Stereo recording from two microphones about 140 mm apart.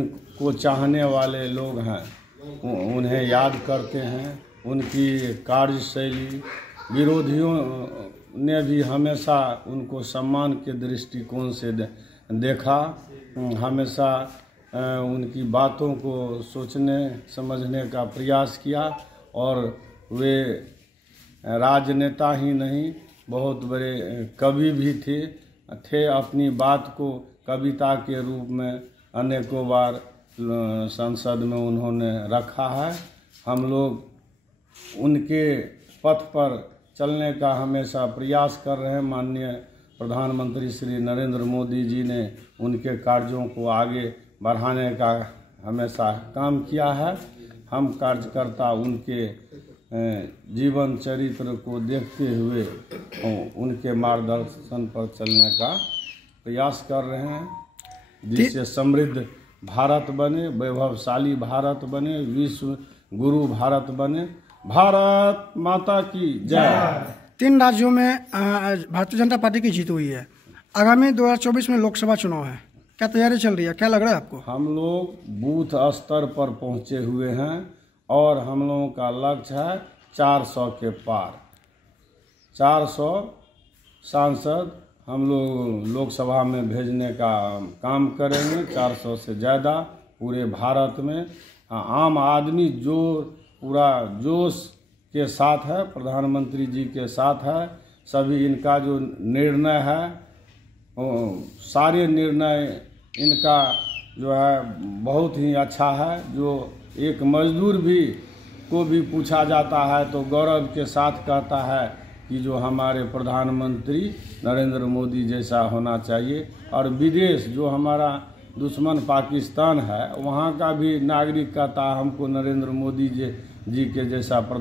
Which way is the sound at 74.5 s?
45° right (ahead or behind).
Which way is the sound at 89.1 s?
40° right (ahead or behind).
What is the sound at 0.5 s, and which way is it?
A man's voice, 10° right (ahead or behind).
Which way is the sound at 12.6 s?
35° right (ahead or behind).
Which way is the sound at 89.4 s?
40° right (ahead or behind).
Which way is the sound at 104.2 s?
45° right (ahead or behind).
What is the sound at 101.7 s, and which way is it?
Speech, 45° right (ahead or behind).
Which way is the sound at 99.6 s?
40° right (ahead or behind).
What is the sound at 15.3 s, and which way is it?
Speech, 45° right (ahead or behind).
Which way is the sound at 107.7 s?
40° right (ahead or behind).